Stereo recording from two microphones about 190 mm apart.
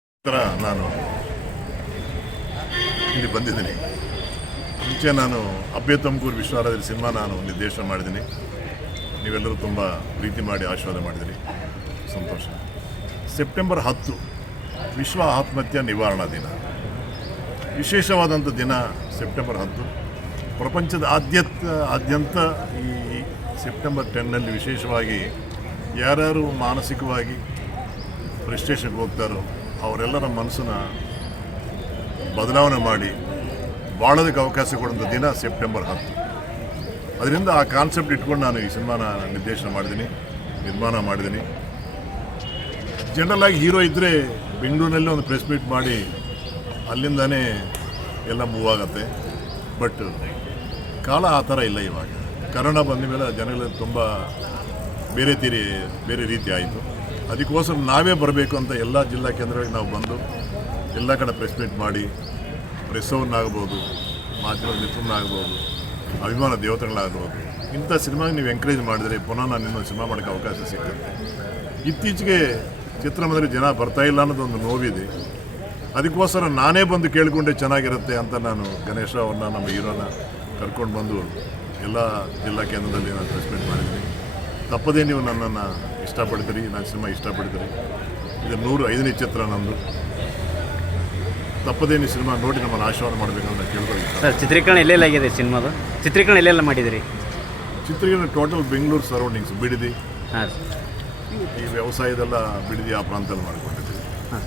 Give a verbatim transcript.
ನಾನು ಇಲ್ಲಿ ಬಂದಿದ್ದೀನಿ. ಮುಂಚೆ ನಾನು ಅಬ್ಬೆ ತುಮಕೂರು ವಿಶ್ವರಾಜರ ಸಿನಿಮಾ ನಾನು ನಿರ್ದೇಶನ ಮಾಡಿದ್ದೀನಿ. ನೀವೆಲ್ಲರೂ ತುಂಬ ಪ್ರೀತಿ ಮಾಡಿ ಆಶೀರ್ವಾದ ಮಾಡಿದಿರಿ, ಸಂತೋಷ. ಸೆಪ್ಟೆಂಬರ್ ಹತ್ತು ವಿಶ್ವ ಆತ್ಮಹತ್ಯೆ ನಿವಾರಣಾ ದಿನ, ವಿಶೇಷವಾದಂಥ ದಿನ ಸೆಪ್ಟೆಂಬರ್ ಹತ್ತು. ಪ್ರಪಂಚದ ಆದ್ಯಂತ ಆದ್ಯಂತ ಈ ಸೆಪ್ಟೆಂಬರ್ ಟೆನ್ನಲ್ಲಿ ವಿಶೇಷವಾಗಿ ಯಾರ್ಯಾರು ಮಾನಸಿಕವಾಗಿ ಫ್ರಸ್ಟ್ರೇಷನ್ಗೆ ಹೋಗ್ತಾರೋ ಅವರೆಲ್ಲರ ಮನಸ್ಸನ್ನು ಬದಲಾವಣೆ ಮಾಡಿ ಬಾಳೋದಕ್ಕೆ ಅವಕಾಶ ಕೊಡುವಂಥ ದಿನ ಸೆಪ್ಟೆಂಬರ್ ಹತ್ತು. ಅದರಿಂದ ಆ ಕಾನ್ಸೆಪ್ಟ್ ಇಟ್ಕೊಂಡು ನಾನು ಈ ಸಿನಿಮಾನ ನಿರ್ದೇಶನ ಮಾಡಿದ್ದೀನಿ, ನಿರ್ಮಾಣ ಮಾಡಿದ್ದೀನಿ. ಜನರಲ್ಲಾಗಿ ಹೀರೋ ಇದ್ದರೆ ಬೆಂಗಳೂರಿನಲ್ಲಿ ಒಂದು ಪ್ರೆಸ್ ಮೀಟ್ ಮಾಡಿ ಅಲ್ಲಿಂದನೇ ಎಲ್ಲ ಮೂವ್ ಆಗುತ್ತೆ. ಬಟ್ ಕಾಲ ಆ ಥರ ಇಲ್ಲ. ಇವಾಗ ಕರೋನಾ ಬಂದ ಮೇಲೆ ಜನಗಳಿಗೆ ತುಂಬ ಬೇರೆ ತೀರಿ ಬೇರೆ ರೀತಿ ಆಯಿತು. ಅದಕ್ಕೋಸ್ಕರ ನಾವೇ ಬರಬೇಕು ಅಂತ ಎಲ್ಲ ಜಿಲ್ಲಾ ಕೇಂದ್ರಗಳಿಗೆ ನಾವು ಬಂದು ಎಲ್ಲ ಕಡೆ ಪ್ರೆಸ್ ಮೀಟ್ ಮಾಡಿ ಪ್ರೆಸ್ಸವ್ರನ್ನಾಗ್ಬೋದು, ಮಾಧ್ಯಮ ಮಿತ್ರನಾಗ್ಬೋದು, ಅಭಿಮಾನ ದೇವತೆಗಳಾಗ್ಬೋದು, ಇಂಥ ಸಿನಿಮಾಗೆ ನೀವು ಎಂಕರೇಜ್ ಮಾಡಿದರೆ ಪುನಃ ನಾನು ಇನ್ನೊಂದು ಸಿನಿಮಾ ಮಾಡೋಕ್ಕೆ ಅವಕಾಶ ಸಿಗುತ್ತೆ. ಇತ್ತೀಚೆಗೆ ಚಿತ್ರಮಂದಿರ ಜನ ಬರ್ತಾಯಿಲ್ಲ ಅನ್ನೋದೊಂದು ನೋವಿದೆ. ಅದಕ್ಕೋಸ್ಕರ ನಾನೇ ಬಂದು ಕೇಳಿಕೊಂಡೆ ಚೆನ್ನಾಗಿರುತ್ತೆ ಅಂತ ನಾನು ಗಣೇಶ ಅವ್ರನ್ನ, ನಮ್ಮ ಹೀರೋನ ಕರ್ಕೊಂಡು ಬಂದು ಎಲ್ಲ ಜಿಲ್ಲಾ ಕೇಂದ್ರದಲ್ಲಿ ನಾನು ಪ್ರೆಸ್ ಮೀಟ್ ಮಾಡಿದ್ದೀನಿ. ತಪ್ಪದೇ ನೀವು ನನ್ನನ್ನು ಇಷ್ಟಪಡ್ತೀರಿ, ನಾನು ಸಿನಿಮಾ ಇಷ್ಟಪಡ್ತೀರಿ. ಇದು ನೂರು ಐದನೇ ಚಿತ್ರ ನಂದು. ತಪ್ಪದೇ ನೀವು ಸಿನಿಮಾ ನೋಡಿ ನಮ್ಮನ್ನು ಆಶೀರ್ವಾದ ಮಾಡಬೇಕಂತ ಕೇಳ್ಕೊಳ್ಳಿ. ಸರ್, ಚಿತ್ರೀಕರಣ ಎಲ್ಲೆಲ್ಲ ಆಗಿದೆ ಸಿನಿಮಾದು? ಚಿತ್ರೀಕರಣ ಎಲ್ಲೆಲ್ಲ ಮಾಡಿದಿರಿ? ಚಿತ್ರೀಕರಣ ಟೋಟಲ್ ಬೆಂಗಳೂರು ಸರೌಂಡಿಂಗ್ಸ್, ಬಿಡದಿ, ಹಾಂ, ಈ ವ್ಯವಸಾಯದೆಲ್ಲ ಬಿಡದಿ ಆ ಪ್ರಾಂತದಲ್ಲಿ ಮಾಡಿಕೊಂಡಿದ್ದೀವಿ. ಹಾಂ.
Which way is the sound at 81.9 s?
Centre (ahead or behind).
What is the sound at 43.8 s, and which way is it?
A man's voice, 5° left (ahead or behind).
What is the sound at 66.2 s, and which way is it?
A man's voice, centre (ahead or behind).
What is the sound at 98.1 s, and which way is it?
Speech, centre (ahead or behind).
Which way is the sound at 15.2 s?
Centre (ahead or behind).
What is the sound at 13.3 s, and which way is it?
A man's voice, 10° left (ahead or behind).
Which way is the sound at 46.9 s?
5° left (ahead or behind).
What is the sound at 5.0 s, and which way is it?
A man's voice, centre (ahead or behind).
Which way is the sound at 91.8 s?
Centre (ahead or behind).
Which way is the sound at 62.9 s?
5° left (ahead or behind).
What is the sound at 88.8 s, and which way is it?
Speech, centre (ahead or behind).